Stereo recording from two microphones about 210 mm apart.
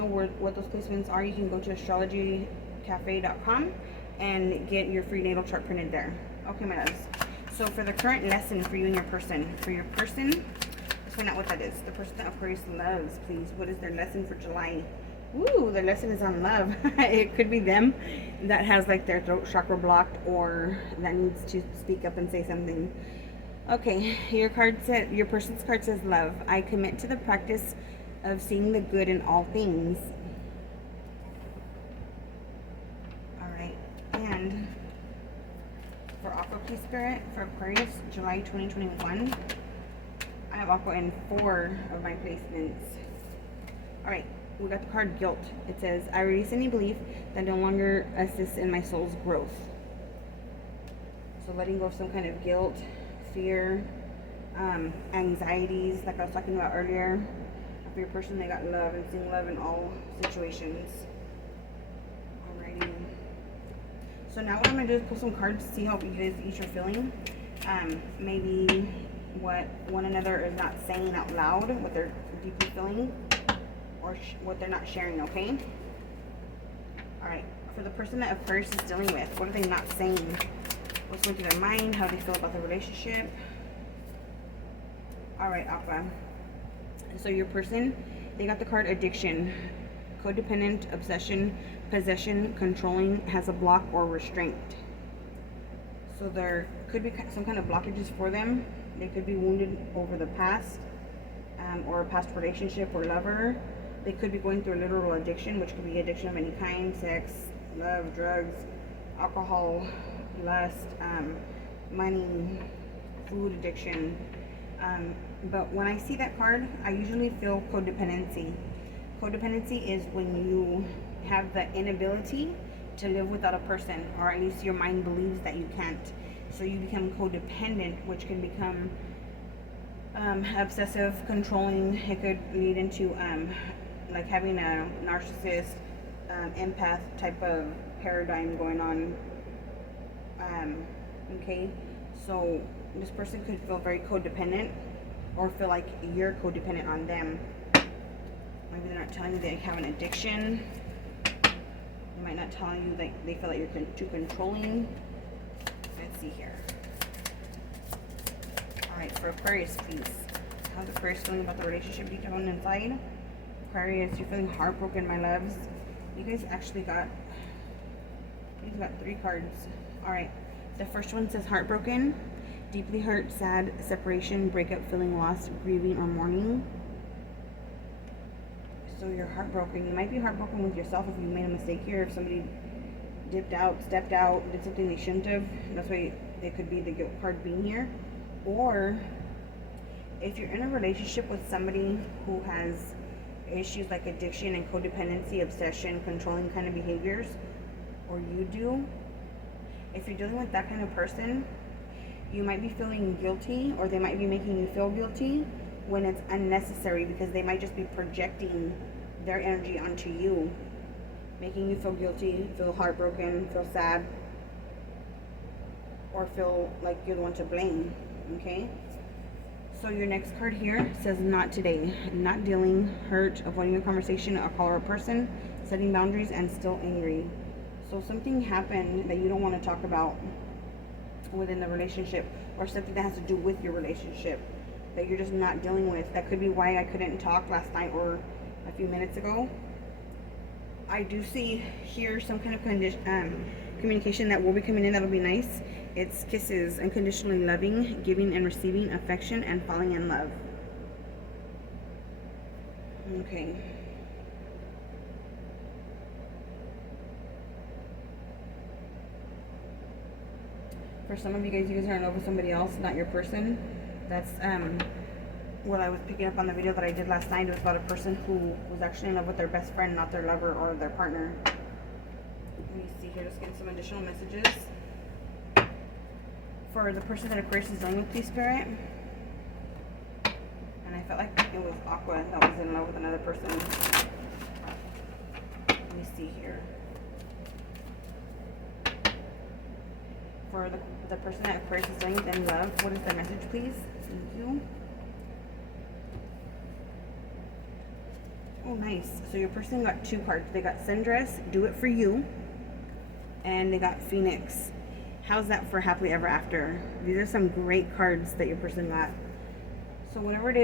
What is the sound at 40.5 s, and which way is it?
Speech, 55° left (ahead or behind).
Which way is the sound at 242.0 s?
55° left (ahead or behind).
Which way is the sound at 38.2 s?
45° left (ahead or behind).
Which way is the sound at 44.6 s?
55° left (ahead or behind).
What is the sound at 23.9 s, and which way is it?
A woman's voice, 55° left (ahead or behind).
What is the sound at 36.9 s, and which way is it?
A woman's voice, 50° left (ahead or behind).